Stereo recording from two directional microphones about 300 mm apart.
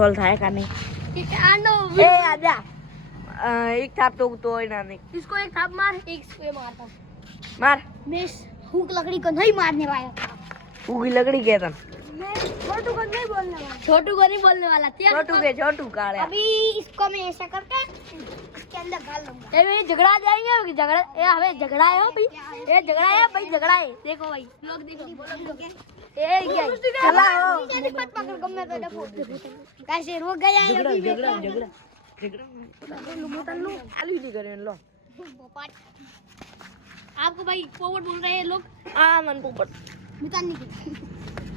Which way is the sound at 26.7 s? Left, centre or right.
Centre.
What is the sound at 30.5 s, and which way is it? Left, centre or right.
Speech, left.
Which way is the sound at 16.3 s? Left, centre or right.
Centre.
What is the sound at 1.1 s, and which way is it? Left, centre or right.
Speech, right.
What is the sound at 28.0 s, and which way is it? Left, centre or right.
Speech, centre.